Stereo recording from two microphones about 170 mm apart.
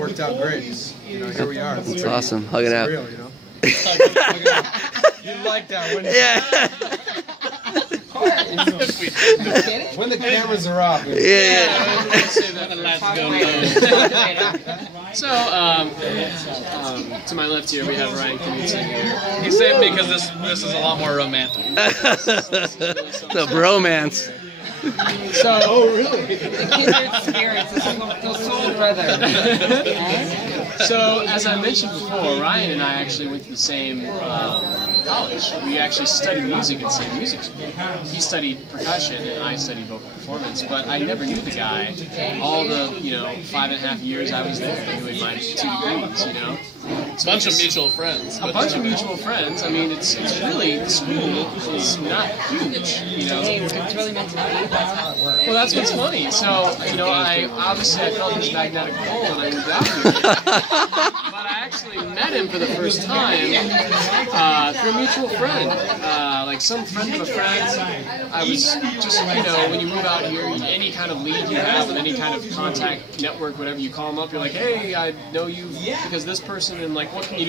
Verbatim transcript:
Worked out great. You know, here we are. It's That's awesome. Hug it out. Real, you know? You like that, wouldn't you? Yeah. When the cameras are off. Yeah. yeah. yeah. Say that so, um, um, to my left here, we have Ryan Knutson here. He saved me because this this is a lot more romantic. The bromance. So, oh really? The kindred spirits, the soul brother. So, as I mentioned before, Ryan and I actually went to the same um, college. We actually studied music at the same music school. He studied percussion and I studied vocal performance, but I never knew the guy all the, you know, five and a half years I was there doing my two degrees, you know. A bunch of mutual friends. A bunch of mutual friends. I mean, it's it's really, the school is not huge, you know. It's really meant to be. That's how it works. Well, that's what's funny. So, you know, I obviously I felt this magnetic pull and I moved out here. But I actually met him for the first time uh, through a mutual friend. Uh, like some friend of a friend. I was just, you know, when you move out here, any kind of lead you have and any kind of contact network, whatever you call them up, you're like, hey, I know you because this person, and like, what can you do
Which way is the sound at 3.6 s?
10° left (ahead or behind).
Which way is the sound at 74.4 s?
20° left (ahead or behind).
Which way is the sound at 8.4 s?
Centre (ahead or behind).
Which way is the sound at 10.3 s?
25° left (ahead or behind).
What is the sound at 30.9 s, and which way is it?
A man's voice, 20° left (ahead or behind).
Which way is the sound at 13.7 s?
25° left (ahead or behind).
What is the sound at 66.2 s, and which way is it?
Speech, 10° left (ahead or behind).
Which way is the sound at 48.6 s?
20° left (ahead or behind).